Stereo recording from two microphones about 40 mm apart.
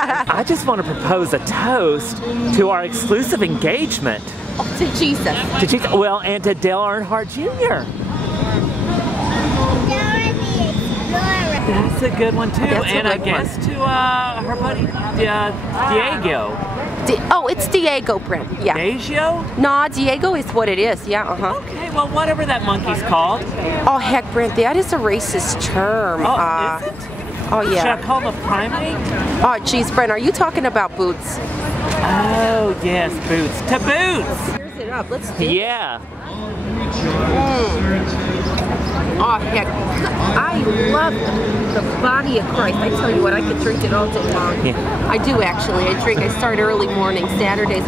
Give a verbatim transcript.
I just want to propose a toast to our exclusive engagement. Oh, to Jesus. To Jesus. Well, and to Dale Earnhardt Junior That's a good one too, That's and I guess one. to uh, her buddy uh, Diego. Di oh, it's Diego, Brent. Yeah. Diego? No, Diego is what it is. Yeah. Uh huh. Okay. Well, whatever that monkey's called. Oh heck, Brent, that is a racist term. Oh, uh, is it? Oh yeah. Should I call him a primate? Oh, geez, Brent, are you talking about Boots? Oh yes, Boots. To Boots. Here's it up. Let's do Yeah. Mm. Oh heck, I love the body of Christ. I tell you what, I could drink it all day long. Yeah. I do actually. I drink, I start early morning, Saturdays.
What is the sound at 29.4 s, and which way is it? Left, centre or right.
A woman's voice, centre.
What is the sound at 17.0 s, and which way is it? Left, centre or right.
Speech, centre.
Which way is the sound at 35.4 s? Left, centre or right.
Right.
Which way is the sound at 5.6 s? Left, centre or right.
Right.